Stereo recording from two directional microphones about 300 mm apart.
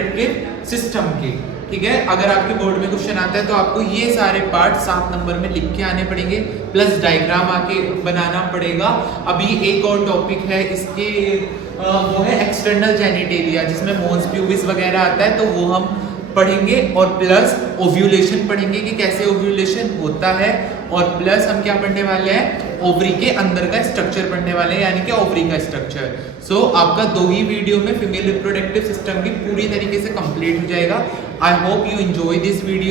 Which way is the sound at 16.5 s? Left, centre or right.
Centre.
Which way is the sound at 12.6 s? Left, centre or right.
Centre.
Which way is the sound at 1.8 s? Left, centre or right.
Centre.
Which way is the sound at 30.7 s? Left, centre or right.
Centre.